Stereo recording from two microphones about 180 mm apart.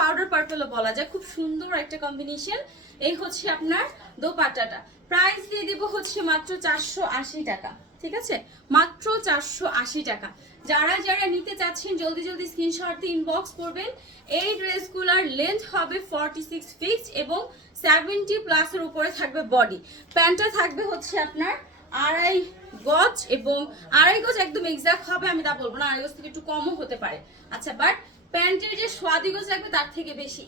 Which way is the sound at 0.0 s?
20° right (ahead or behind).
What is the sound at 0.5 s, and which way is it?
A woman's voice, 20° right (ahead or behind).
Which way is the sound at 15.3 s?
20° right (ahead or behind).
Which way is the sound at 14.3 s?
20° right (ahead or behind).